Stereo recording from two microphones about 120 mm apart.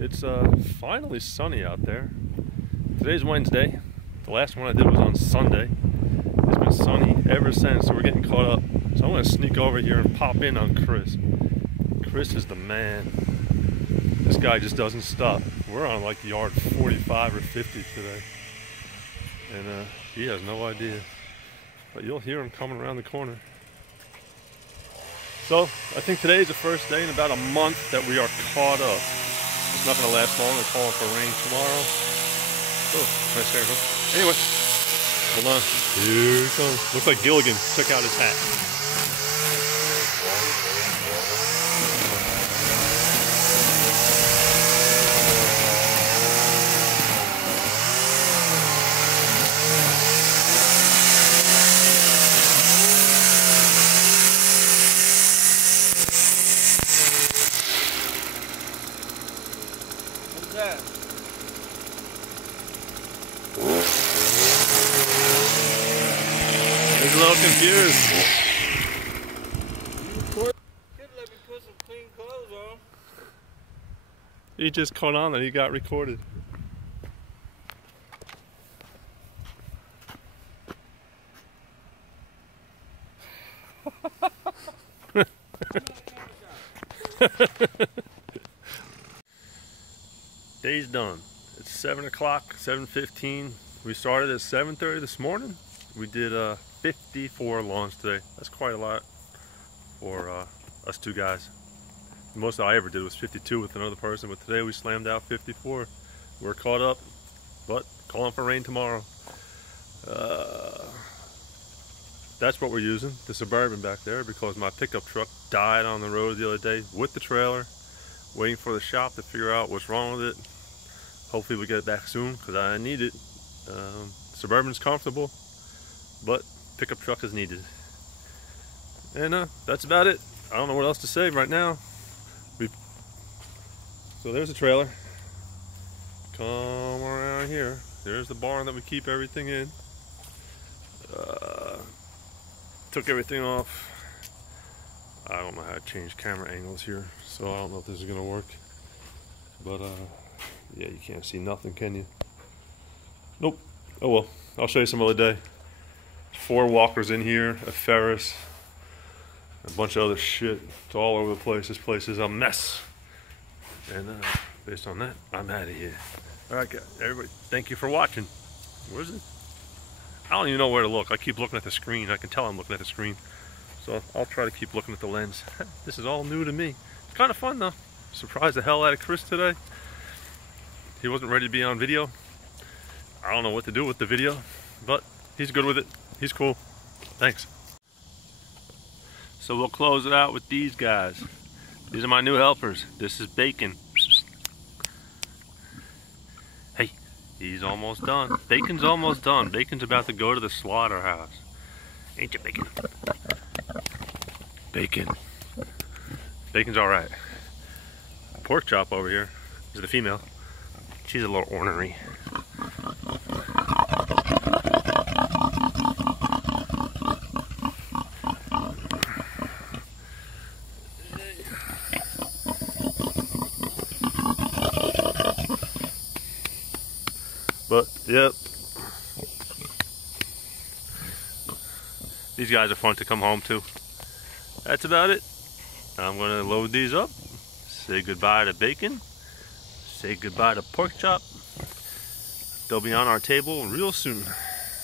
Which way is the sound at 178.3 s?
15° left (ahead or behind).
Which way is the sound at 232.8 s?
25° left (ahead or behind).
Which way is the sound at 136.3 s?
55° left (ahead or behind).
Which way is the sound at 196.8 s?
20° left (ahead or behind).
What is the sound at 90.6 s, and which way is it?
Cricket, 25° left (ahead or behind).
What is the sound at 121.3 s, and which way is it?
Speech, 35° left (ahead or behind).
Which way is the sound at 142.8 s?
25° left (ahead or behind).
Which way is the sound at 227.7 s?
30° left (ahead or behind).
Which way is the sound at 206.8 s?
25° left (ahead or behind).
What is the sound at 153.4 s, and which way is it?
Speech, 90° left.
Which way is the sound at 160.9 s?
25° left (ahead or behind).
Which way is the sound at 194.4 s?
85° right.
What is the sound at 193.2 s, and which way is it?
Bird, 15° left (ahead or behind).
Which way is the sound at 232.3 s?
25° left (ahead or behind).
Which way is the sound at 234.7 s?
25° left (ahead or behind).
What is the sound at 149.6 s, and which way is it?
Speech, 80° left.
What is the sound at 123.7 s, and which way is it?
Speech, 55° left (ahead or behind).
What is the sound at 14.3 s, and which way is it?
Speech, 15° right (ahead or behind).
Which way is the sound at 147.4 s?
80° left.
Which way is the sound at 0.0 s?
20° right (ahead or behind).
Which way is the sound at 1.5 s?
25° right (ahead or behind).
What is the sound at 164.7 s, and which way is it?
Speech, 20° left (ahead or behind).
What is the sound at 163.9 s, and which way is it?
Speech, 35° left (ahead or behind).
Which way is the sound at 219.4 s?
90° right.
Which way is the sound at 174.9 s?
20° left (ahead or behind).